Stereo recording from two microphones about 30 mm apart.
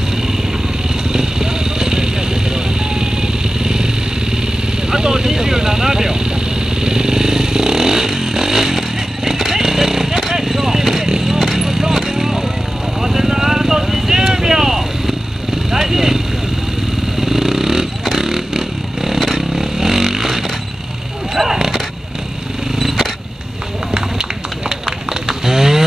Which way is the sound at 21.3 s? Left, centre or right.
Centre.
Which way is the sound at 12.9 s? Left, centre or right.
Centre.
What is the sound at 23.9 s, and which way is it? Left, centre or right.
Run, right.